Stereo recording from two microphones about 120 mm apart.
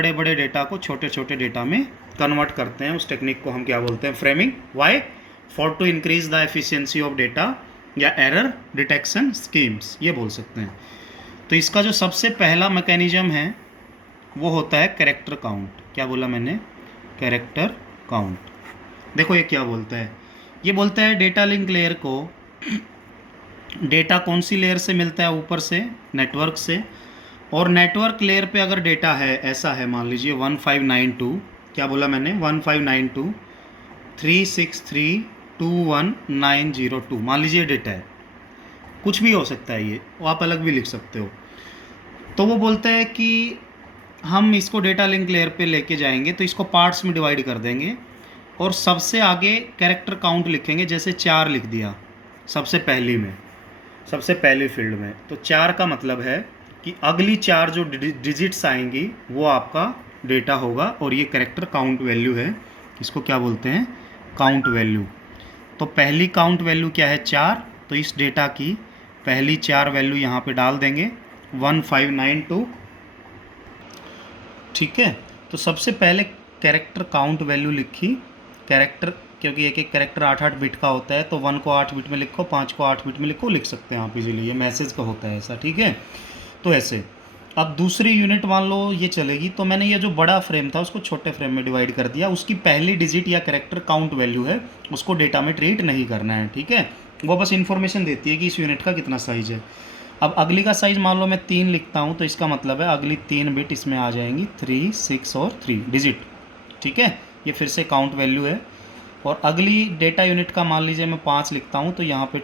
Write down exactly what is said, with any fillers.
बड़े बड़े डेटा को छोटे छोटे डेटा में कन्वर्ट करते हैं। उस टेक्निक को हम क्या बोलते हैं? Framing. Y? For to increase the efficiency of data या एरर डिटेक्शन स्कीम्स, ये बोल सकते हैं। तो इसका जो सबसे पहला मैकेनिज्म है वो होता है कैरेक्टर काउंट। क्या बोला मैंने? Character count. देखो ये क्या बोलता है, ये बोलता है डेटा लिंक लेयर को डेटा कौन सी लेयर से मिलता है? ऊपर से, नेटवर्क से। और नेटवर्क लेयर पे अगर डेटा है, ऐसा है मान लीजिए वन फाइव नाइन टू, क्या बोला मैंने? One five nine to three six three to one nine zero two, मान लीजिए डेटा है, कुछ भी हो सकता है ये, वो आप अलग भी लिख सकते हो। तो वो बोलता है कि हम इसको डेटा लिंक लेयर पे लेके जाएंगे, तो इसको पार्ट्स में डिवाइड कर देंगे और सबसे आगे कैरेक्टर काउंट लिखेंगे। जैसे चार लिख दिया सबसे पहली में, सबसे पहली फील्ड में, तो चार का मतलब है कि अगली चार जो डिजिट्स आएंगी वो आपका डेटा होगा, और ये कैरेक्टर काउंट वैल्यू है। इसको क्या बोलते हैं? Count value. तो पहली काउंट वैल्यू क्या है? चार। तो इस डेटा की पहली चार वैल्यू यहाँ पे डाल देंगे वन फाइव नाइन टू, ठीक है। तो सबसे पहले कैरेक्टर काउंट वैल्यू लिखी, कैरेक्टर, क्योंकि एक एक कैरेक्टर आठ आठ बिट का होता है, तो वन को आठ बिट में लिखो, पाँच को आठ बिट में लिखो, लिख सकते हैं आप इजीली, ये मैसेज का होता है ऐसा, ठीक है। तो ऐसे अब दूसरी यूनिट मान लो ये चलेगी, तो मैंने ये जो बड़ा फ्रेम था उसको छोटे फ्रेम में डिवाइड कर दिया। उसकी पहली डिजिट या कैरेक्टर काउंट वैल्यू है, उसको डेटा में ट्रीट नहीं करना है, ठीक है। वो बस इन्फॉर्मेशन देती है कि इस यूनिट का कितना साइज़ है। अब अगली का साइज़ मान लो मैं तीन लिखता हूँ, तो इसका मतलब है अगली तीन बिट इसमें आ जाएंगी, थ्री सिक्स और थ्री डिजिट, ठीक है। ये फिर से काउंट वैल्यू है। और अगली डेटा यूनिट का मान लीजिए मैं पाँच लिखता हूँ, तो यहाँ पे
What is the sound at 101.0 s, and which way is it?
Speech, 45° right (ahead or behind).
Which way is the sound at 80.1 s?
45° right (ahead or behind).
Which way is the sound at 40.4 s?
50° right (ahead or behind).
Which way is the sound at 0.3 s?
Centre (ahead or behind).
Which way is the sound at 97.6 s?
15° right (ahead or behind).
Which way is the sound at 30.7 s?
50° right (ahead or behind).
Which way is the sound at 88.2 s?
55° right (ahead or behind).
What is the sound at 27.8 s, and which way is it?
Speech, 50° right (ahead or behind).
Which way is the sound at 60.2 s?
60° right (ahead or behind).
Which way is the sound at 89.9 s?
55° right (ahead or behind).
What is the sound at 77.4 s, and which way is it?
Speech, 60° right (ahead or behind).